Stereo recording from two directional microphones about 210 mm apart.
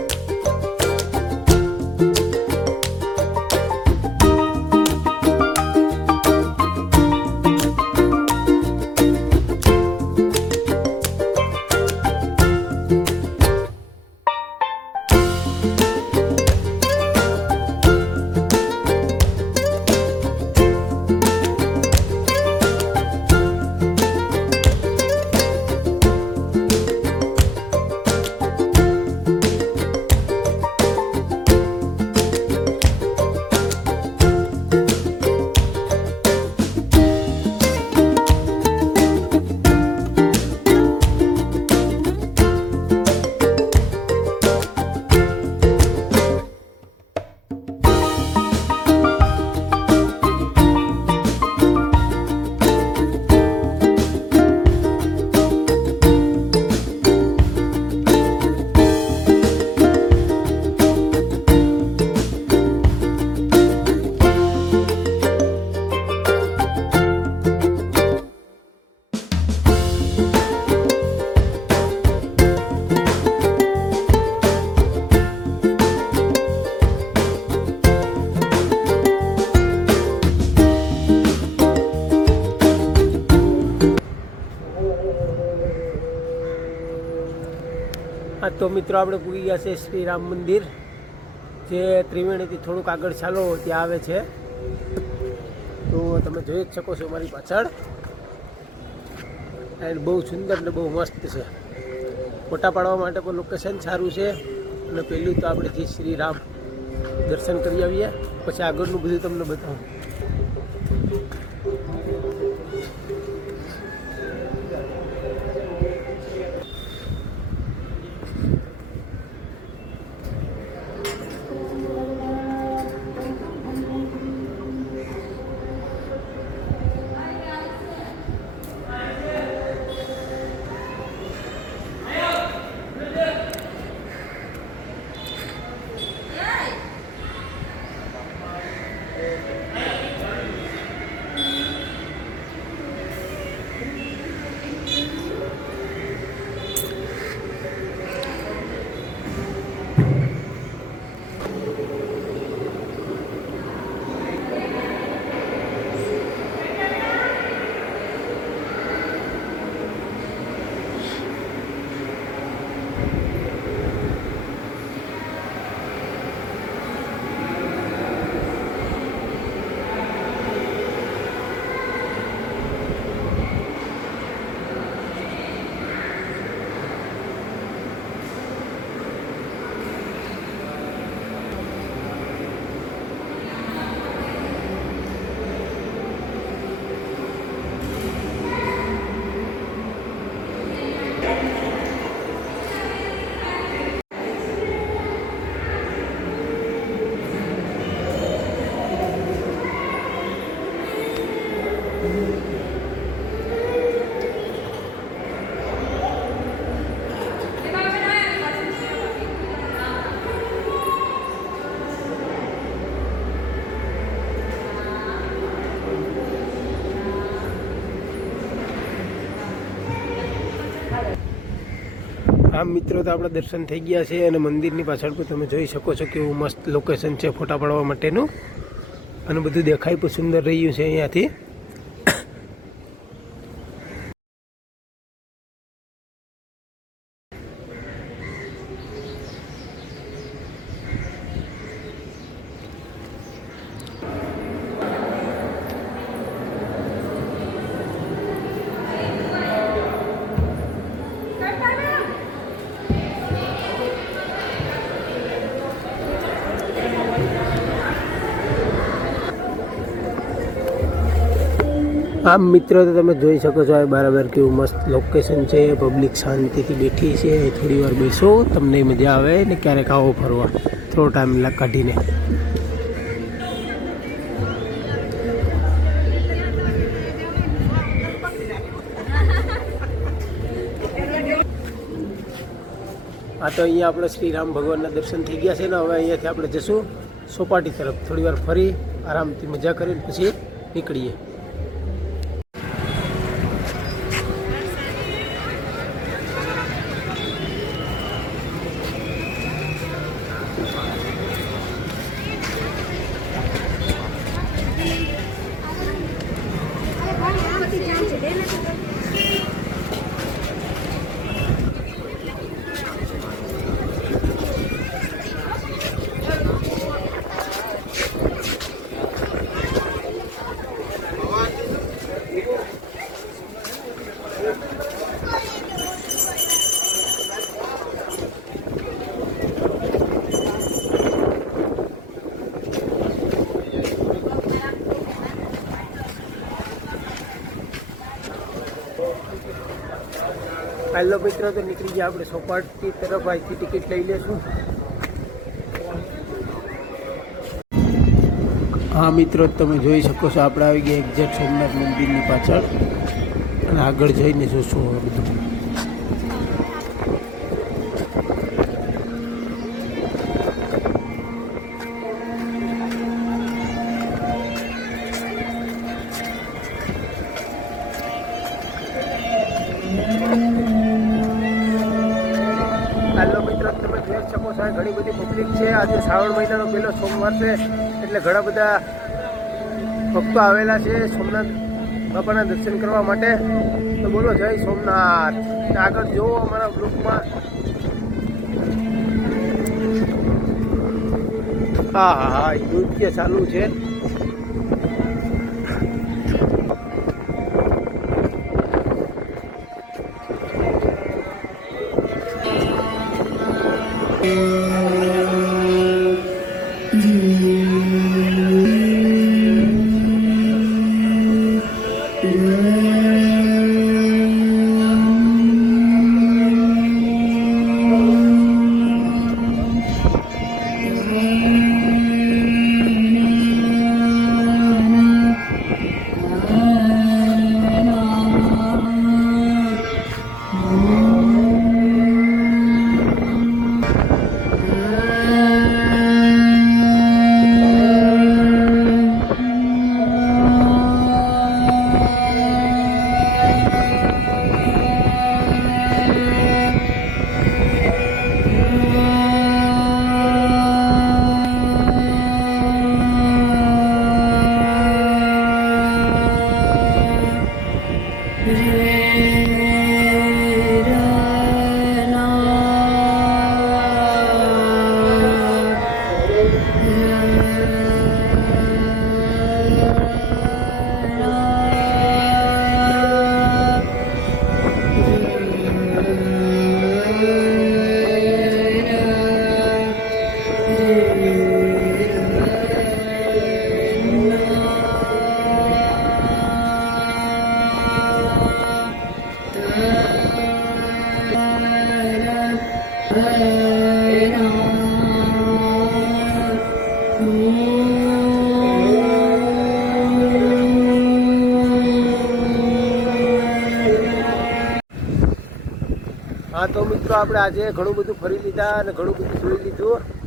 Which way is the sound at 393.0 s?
15° left (ahead or behind).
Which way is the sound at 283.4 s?
Centre (ahead or behind).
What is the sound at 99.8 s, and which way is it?
Speech, centre (ahead or behind).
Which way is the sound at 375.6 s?
10° right (ahead or behind).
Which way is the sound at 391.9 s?
Centre (ahead or behind).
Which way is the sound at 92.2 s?
5° right (ahead or behind).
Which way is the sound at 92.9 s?
10° right (ahead or behind).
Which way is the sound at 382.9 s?
5° right (ahead or behind).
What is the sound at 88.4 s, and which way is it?
A man's voice, 5° right (ahead or behind).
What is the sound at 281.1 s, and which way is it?
Vehicle, 35° left (ahead or behind).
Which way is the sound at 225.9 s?
Centre (ahead or behind).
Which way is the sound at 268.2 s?
20° left (ahead or behind).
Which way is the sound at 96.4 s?
5° right (ahead or behind).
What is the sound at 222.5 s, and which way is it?
Speech, 10° left (ahead or behind).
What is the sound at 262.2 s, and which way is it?
A man's voice, 5° right (ahead or behind).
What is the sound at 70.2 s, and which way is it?
Music, centre (ahead or behind).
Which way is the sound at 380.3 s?
5° right (ahead or behind).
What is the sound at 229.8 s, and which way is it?
Speech, 10° left (ahead or behind).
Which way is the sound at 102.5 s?
Centre (ahead or behind).